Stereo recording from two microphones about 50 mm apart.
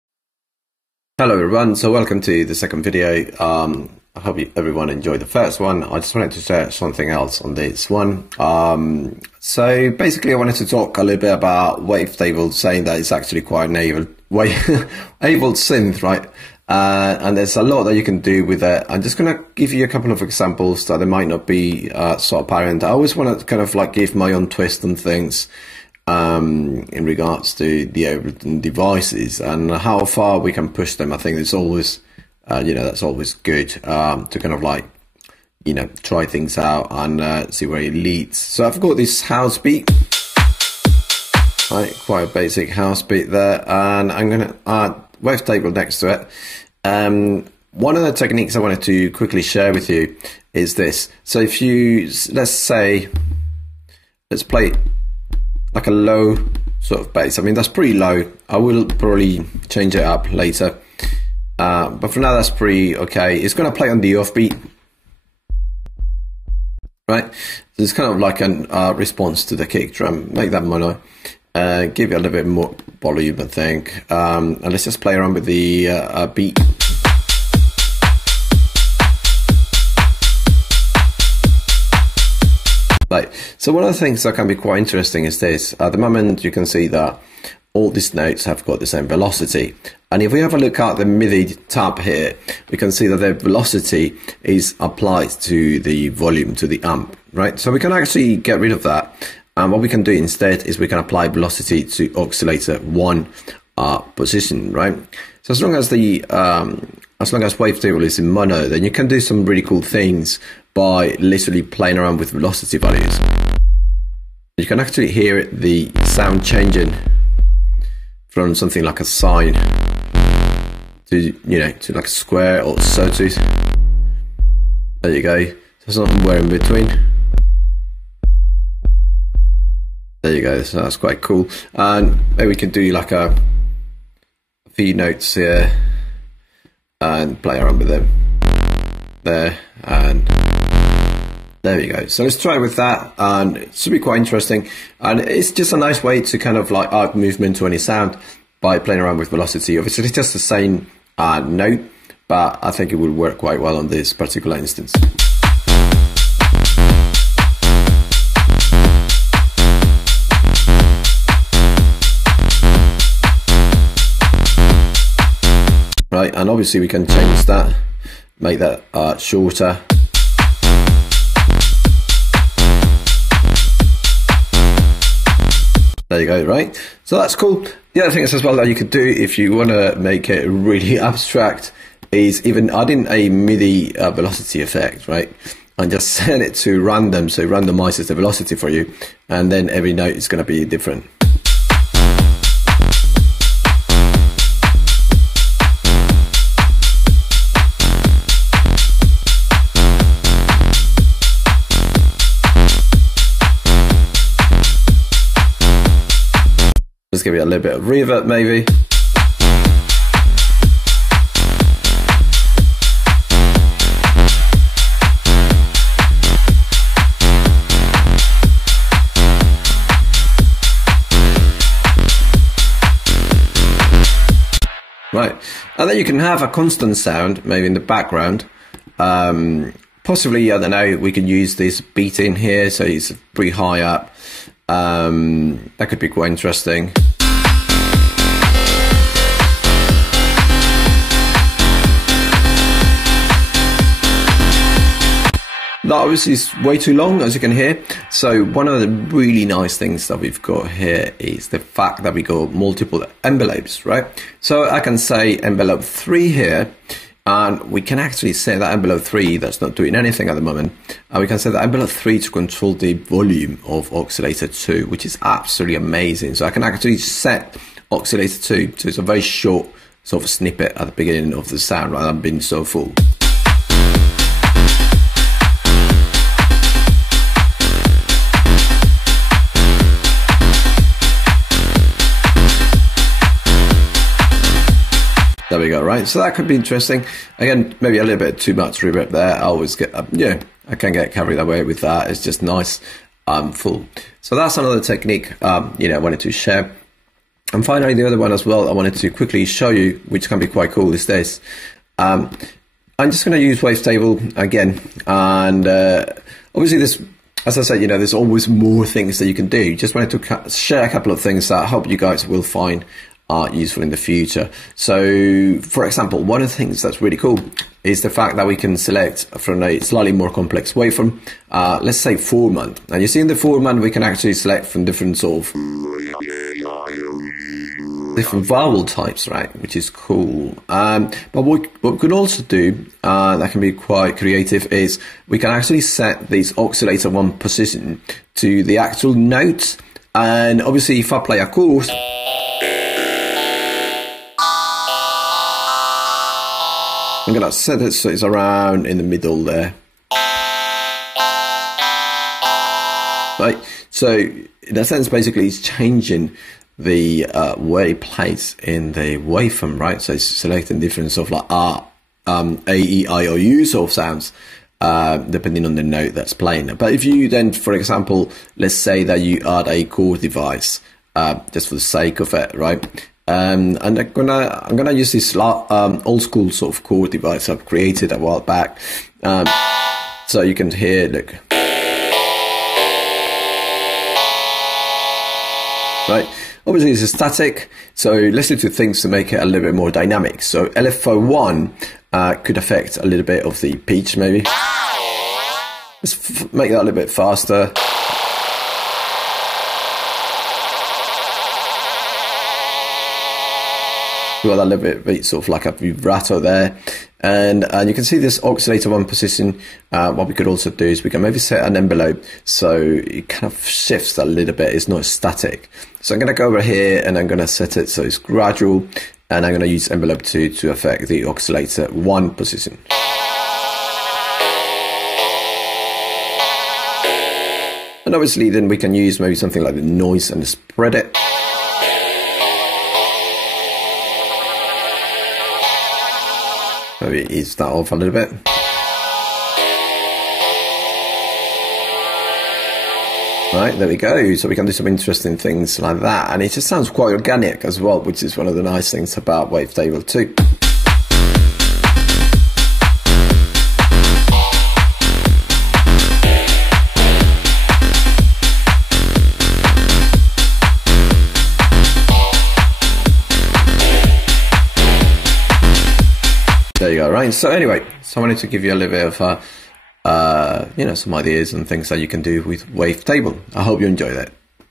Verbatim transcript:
Hello everyone, so welcome to the second video. Um, I hope you, everyone enjoyed the first one. I just wanted to share something else on this one. Um, so basically I wanted to talk a little bit about Wavetable, saying that it's actually quite an able, able synth, right? Uh, and there's a lot that you can do with it. I'm just going to give you a couple of examples that they might not be uh, so apparent. I always want to kind of like give my own twist on things. Um, in regards to the Ableton devices and how far we can push them. I think it's always, uh, you know, that's always good um, to kind of like, you know, try things out and uh, see where it leads. So I've got this house beat, right, quite a basic house beat there, and I'm going to add Wavetable next to it. Um, one of the techniques I wanted to quickly share with you is this. So if you, let's say, let's play like a low sort of bass. I mean, that's pretty low. I will probably change it up later. Uh, but for now, that's pretty okay. It's going to play on the offbeat, right? So it's kind of like a uh, response to the kick drum. Make that mono. Uh, give it a little bit more volume, I think. Um, and let's just play around with the uh, uh, beat. Right. So one of the things that can be quite interesting is this. At the moment, you can see that all these notes have got the same velocity. And if we have a look at the MIDI tab here, we can see that the velocity is applied to the volume, to the amp, right? So we can actually get rid of that. And what we can do instead is we can apply velocity to oscillator one uh, position, right? So as long as the um, as long as Wavetable is in mono, then you can do some really cool things by literally playing around with velocity values. You can actually hear the sound changing from something like a sine to, you know, to like a square or sawtooth. There you go. So somewhere in between. There you go. So that's quite cool. And maybe we can do like a, a few notes here and play around with them. There and there we go. So let's try with that, and it should be quite interesting. And it's just a nice way to kind of like add movement to any sound by playing around with velocity. Obviously, it's just the same uh, note, but I think it will work quite well on this particular instance. Right, and obviously we can change that, make that uh, shorter. There you go, right? So that's cool. The other thing is as well that you could do if you want to make it really abstract is even adding a MIDI uh, velocity effect, right? And just set it to random, so it randomizes the velocity for you, and then every note is going to be different. Just give it a little bit of reverb maybe. Right, and then you can have a constant sound maybe in the background. Um, possibly, I don't know, we can use this beat in here, so it's pretty high up. Um, that could be quite interesting. That obviously is way too long, as you can hear. So one of the really nice things that we've got here is the fact that we got multiple envelopes, right? So I can say envelope three here, and we can actually say that envelope three that's not doing anything at the moment. And we can say that envelope three to control the volume of oscillator two, which is absolutely amazing. So I can actually set oscillator two, so it's a very short sort of snippet at the beginning of the sound rather than being so full. There we go, right? So that could be interesting. Again, maybe a little bit too much reverb there. I always get, uh, yeah, I can get carried away with that. It's just nice, um, full. So that's another technique, um, you know, I wanted to share. And finally, the other one as well, I wanted to quickly show you, which can be quite cool, is this. Um, I'm just going to use Wavetable again. And uh, obviously this, as I said, you know, there's always more things that you can do. Just wanted to share a couple of things that I hope you guys will find are useful in the future. So, for example, one of the things that's really cool is the fact that we can select from a slightly more complex waveform, uh, let's say four-man. And you see in the four-man, we can actually select from different sort of different vowel types, right? Which is cool. Um, but what, what we can also do, uh, that can be quite creative, is we can actually set this oscillator one position to the actual notes. And obviously, if I play a chorus, I'm going to set it so it's around in the middle there. Right, so in a sense, basically, it's changing the uh, way it plays in the waveform, right? So it's selecting different sort of like R, um, A, E, I, O, U sort of sounds, uh, depending on the note that's playing. But if you then, for example, let's say that you add a chord device, uh, just for the sake of it, right? Um, and I'm gonna I'm gonna use this um, old school sort of chord device I've created a while back, um, so you can hear, look, right. Obviously, it's a static, so let's do two things to make it a little bit more dynamic. So L F O one uh, could affect a little bit of the pitch, maybe. Let's f make that a little bit faster. We've got a little bit, bit sort of like a vibrato there, and and you can see this oscillator one position. Uh, what we could also do is we can maybe set an envelope so it kind of shifts a little bit. It's not static. So I'm going to go over here and I'm going to set it so it's gradual, and I'm going to use envelope two to affect the oscillator one position. And obviously, then we can use maybe something like the noise and spread it. Maybe ease that off a little bit. Right, there we go. So we can do some interesting things like that. And it just sounds quite organic as well, which is one of the nice things about Wavetable too. There you go, right? So anyway, so I wanted to give you a little bit of, uh, uh, you know, some ideas and things that you can do with Wavetable. I hope you enjoy that.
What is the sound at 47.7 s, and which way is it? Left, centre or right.
Speech, centre.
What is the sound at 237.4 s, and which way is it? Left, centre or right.
Music, centre.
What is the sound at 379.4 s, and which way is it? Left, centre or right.
Speech, centre.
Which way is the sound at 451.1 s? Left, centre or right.
Centre.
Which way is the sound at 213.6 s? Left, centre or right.
Centre.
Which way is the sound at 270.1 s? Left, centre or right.
Centre.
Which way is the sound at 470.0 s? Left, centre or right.
Centre.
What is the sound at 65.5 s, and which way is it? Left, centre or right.
Music, centre.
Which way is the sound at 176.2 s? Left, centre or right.
Centre.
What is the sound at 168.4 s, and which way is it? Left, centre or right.
Music, centre.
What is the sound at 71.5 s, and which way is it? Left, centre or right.
Speech, centre.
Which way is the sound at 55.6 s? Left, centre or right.
Centre.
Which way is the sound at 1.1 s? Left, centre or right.
Centre.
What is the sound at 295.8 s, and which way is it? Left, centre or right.
Speech, centre.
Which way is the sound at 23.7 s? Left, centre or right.
Centre.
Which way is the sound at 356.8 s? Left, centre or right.
Centre.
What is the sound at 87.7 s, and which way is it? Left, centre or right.
Speech, centre.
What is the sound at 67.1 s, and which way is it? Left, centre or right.
Speech, centre.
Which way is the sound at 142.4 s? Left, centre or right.
Centre.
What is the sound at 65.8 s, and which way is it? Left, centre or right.
Music, centre.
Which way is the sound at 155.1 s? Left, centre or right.
Centre.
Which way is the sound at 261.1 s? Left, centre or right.
Centre.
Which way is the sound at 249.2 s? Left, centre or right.
Centre.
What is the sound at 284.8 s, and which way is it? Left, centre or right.
Speech, centre.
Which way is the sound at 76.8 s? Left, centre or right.
Centre.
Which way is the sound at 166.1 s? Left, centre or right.
Centre.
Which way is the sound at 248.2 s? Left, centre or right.
Centre.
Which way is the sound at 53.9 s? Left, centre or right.
Centre.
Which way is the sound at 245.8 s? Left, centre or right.
Centre.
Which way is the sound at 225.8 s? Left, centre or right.
Centre.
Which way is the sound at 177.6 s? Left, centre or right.
Centre.